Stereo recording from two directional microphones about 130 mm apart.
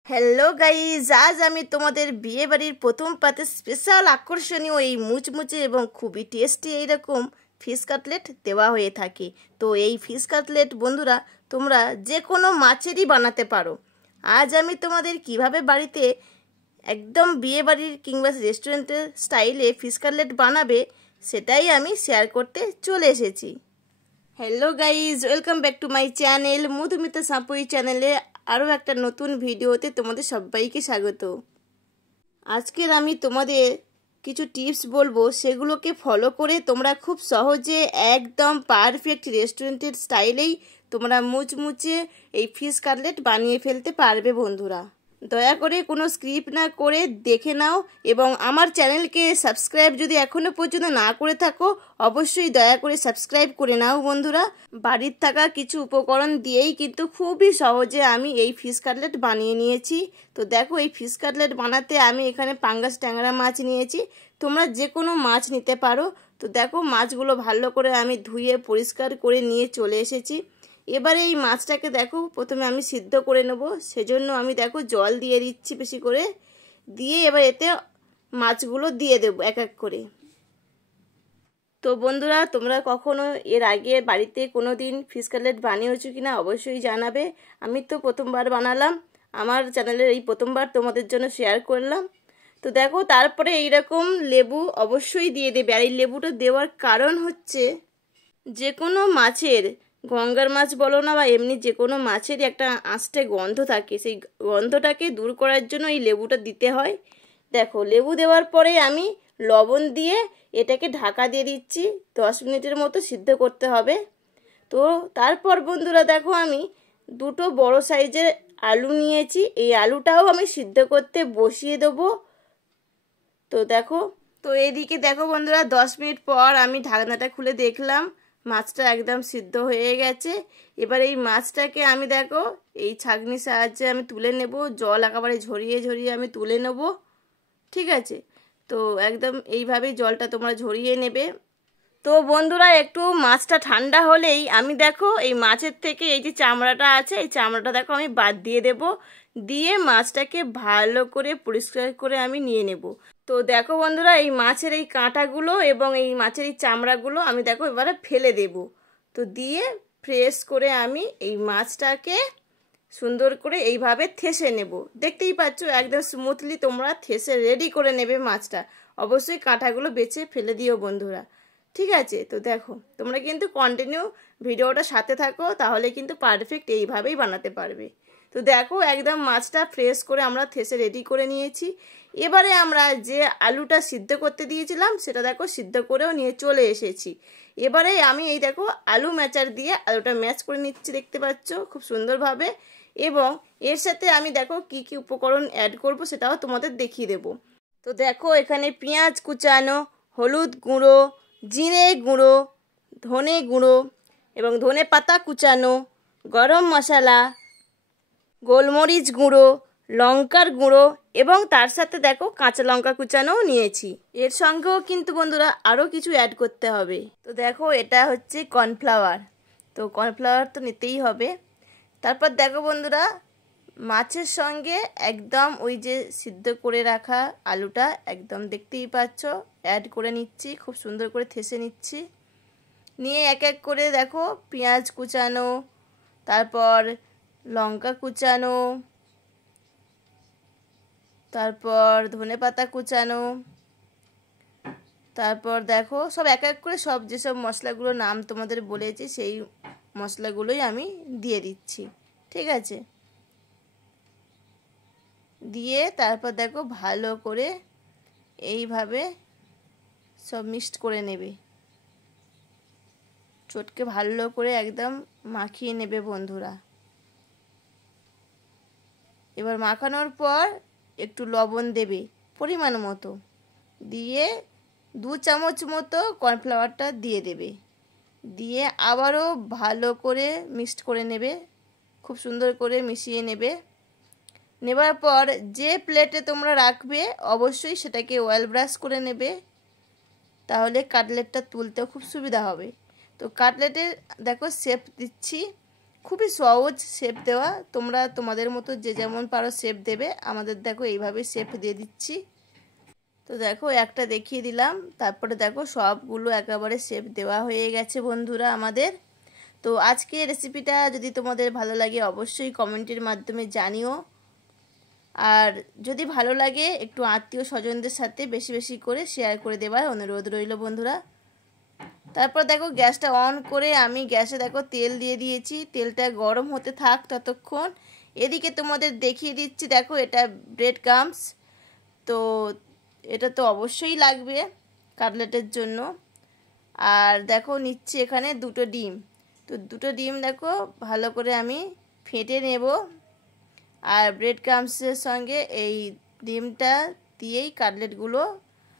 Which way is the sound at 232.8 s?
25° left (ahead or behind).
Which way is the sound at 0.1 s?
25° left (ahead or behind).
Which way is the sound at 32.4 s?
30° left (ahead or behind).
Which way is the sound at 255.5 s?
30° left (ahead or behind).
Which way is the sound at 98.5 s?
5° left (ahead or behind).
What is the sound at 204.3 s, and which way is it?
Speech, 15° left (ahead or behind).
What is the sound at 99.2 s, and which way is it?
A woman's voice, 15° left (ahead or behind).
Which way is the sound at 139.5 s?
30° left (ahead or behind).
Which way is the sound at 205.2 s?
35° left (ahead or behind).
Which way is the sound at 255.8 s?
30° left (ahead or behind).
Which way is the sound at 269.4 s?
30° left (ahead or behind).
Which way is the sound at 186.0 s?
25° left (ahead or behind).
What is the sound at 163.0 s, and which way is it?
A woman's voice, 20° left (ahead or behind).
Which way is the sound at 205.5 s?
20° left (ahead or behind).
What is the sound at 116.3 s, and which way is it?
A woman's voice, 5° left (ahead or behind).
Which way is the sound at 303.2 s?
30° left (ahead or behind).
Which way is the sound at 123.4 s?
15° left (ahead or behind).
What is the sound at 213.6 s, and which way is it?
A woman's voice, 25° left (ahead or behind).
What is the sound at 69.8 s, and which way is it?
A woman's voice, 25° left (ahead or behind).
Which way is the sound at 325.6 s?
30° left (ahead or behind).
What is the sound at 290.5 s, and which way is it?
A woman's voice, 30° left (ahead or behind).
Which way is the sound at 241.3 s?
25° left (ahead or behind).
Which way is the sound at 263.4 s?
30° left (ahead or behind).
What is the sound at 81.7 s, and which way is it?
Speech, 5° left (ahead or behind).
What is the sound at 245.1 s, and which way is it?
A woman's voice, 25° left (ahead or behind).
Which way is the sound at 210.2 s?
35° left (ahead or behind).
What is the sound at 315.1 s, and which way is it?
A woman's voice, 30° left (ahead or behind).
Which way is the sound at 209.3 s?
15° left (ahead or behind).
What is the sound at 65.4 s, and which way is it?
Speech, 30° left (ahead or behind).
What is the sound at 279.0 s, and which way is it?
A woman's voice, 30° left (ahead or behind).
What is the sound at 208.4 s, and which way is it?
A woman's voice, 25° left (ahead or behind).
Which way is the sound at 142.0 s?
15° left (ahead or behind).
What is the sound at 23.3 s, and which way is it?
A woman's voice, 30° left (ahead or behind).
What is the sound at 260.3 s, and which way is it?
A woman's voice, 25° left (ahead or behind).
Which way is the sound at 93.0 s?
15° left (ahead or behind).